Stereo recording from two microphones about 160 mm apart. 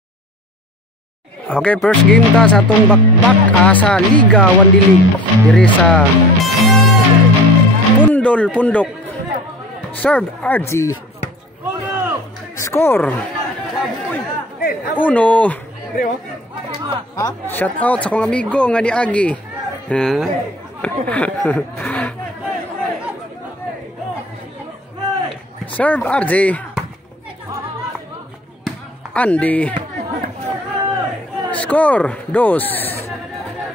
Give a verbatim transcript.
Okay, first game ta sa atong bakbak uh, sa Liga one D League diri sa Pundol Pundok. Serve R G. Score uno. Shout out sa akong amigo nga ni Agi. Serve R J. Andy. Score dos.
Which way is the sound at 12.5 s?
20° left (ahead or behind).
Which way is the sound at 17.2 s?
15° left (ahead or behind).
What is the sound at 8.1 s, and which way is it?
Speech, 10° left (ahead or behind).